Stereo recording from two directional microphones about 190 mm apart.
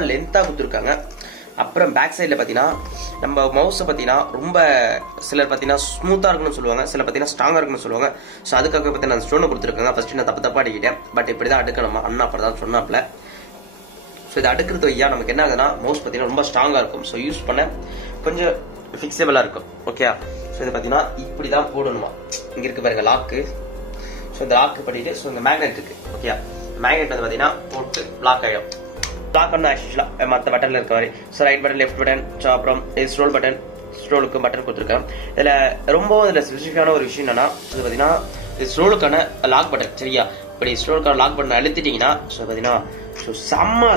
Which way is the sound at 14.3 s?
60° right (ahead or behind).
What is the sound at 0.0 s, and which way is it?
Speech, 50° right (ahead or behind).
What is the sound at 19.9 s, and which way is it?
Speech, 15° left (ahead or behind).